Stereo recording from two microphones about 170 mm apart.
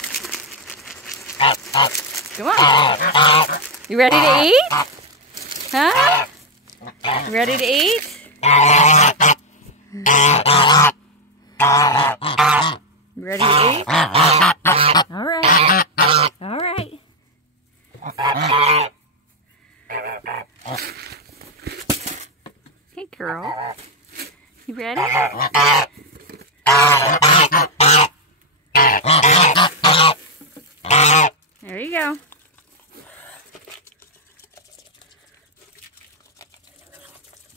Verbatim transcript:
Come on. You ready to eat? Huh? You ready to eat? You ready to eat? All right. All right. Hey, girl. You ready? There you go.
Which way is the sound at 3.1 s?
30° left (ahead or behind).